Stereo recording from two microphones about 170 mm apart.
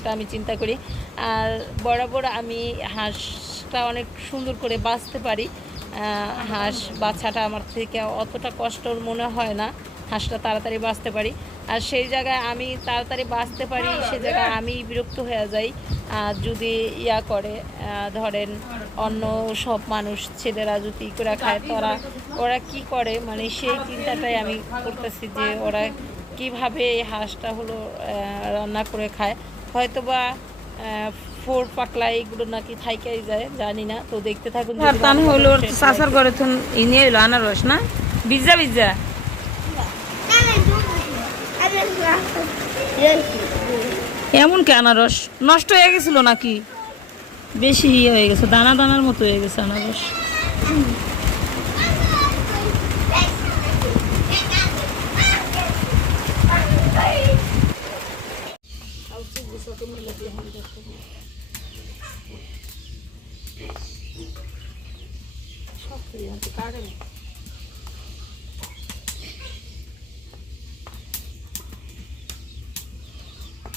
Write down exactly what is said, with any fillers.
একটা আমি চিন্তা করি। আর বরাবর আমি হাঁসটা অনেক সুন্দর করে বাঁচতে পারি, হাঁস বাচ্চাটা আমার থেকে অতটা কষ্টর মনে হয় না, হাঁসটা তাড়াতাড়ি বাঁচতে পারি। আর সেই জায়গায় আমি তাড়াতাড়ি বাঁচতে পারি, সে জায়গায় আমি বিরক্ত হয়ে যাই যদি ইয়া করে, ধরেন অন্য সব মানুষ ছেলেরা যদি করে খায় তারা ওরা কি করে, মানে সেই চিন্তাটাই আমি করতেছি যে ওরা কিভাবে এই হাঁসটা হলো রান্না করে খায়। হয়তো বা ফোর পাকলা এগুলো নাকি থাইকাই যায়, জানি না। তো দেখতে থাকুন। হলো চাষার ঘরে তো ইনি হলো আনারস না, বিজা বিজা এমন কি আনারস নষ্ট হয়ে গেছিল নাকি, বেশি ইয়ে হয়ে গেছে, দানা দানার মতো হয়ে গেছে আনারস।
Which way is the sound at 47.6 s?
50° left (ahead or behind).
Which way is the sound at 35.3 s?
25° left (ahead or behind).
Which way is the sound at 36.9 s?
15° left (ahead or behind).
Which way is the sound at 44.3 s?
55° left (ahead or behind).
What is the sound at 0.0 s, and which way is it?
Speech, centre (ahead or behind).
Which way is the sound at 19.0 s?
Centre (ahead or behind).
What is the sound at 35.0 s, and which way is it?
Speech, 10° left (ahead or behind).